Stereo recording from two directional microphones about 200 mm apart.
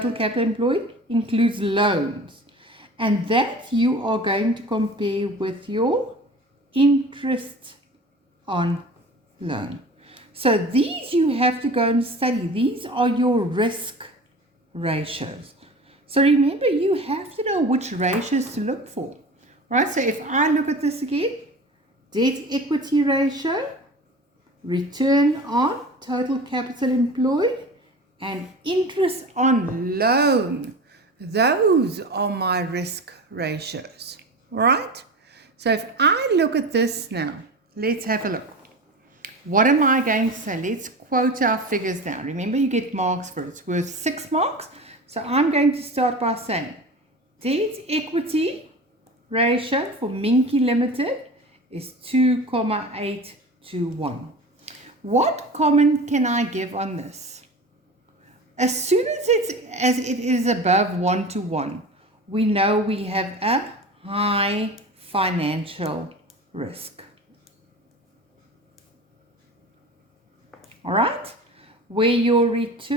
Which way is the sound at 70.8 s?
30° right (ahead or behind).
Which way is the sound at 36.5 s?
55° right (ahead or behind).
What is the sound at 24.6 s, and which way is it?
Speech, 20° right (ahead or behind).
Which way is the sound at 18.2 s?
35° right (ahead or behind).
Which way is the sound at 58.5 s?
35° right (ahead or behind).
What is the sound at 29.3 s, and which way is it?
Speech, 40° right (ahead or behind).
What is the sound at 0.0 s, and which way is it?
A woman's voice, 25° right (ahead or behind).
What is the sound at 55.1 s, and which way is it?
A woman's voice, 35° right (ahead or behind).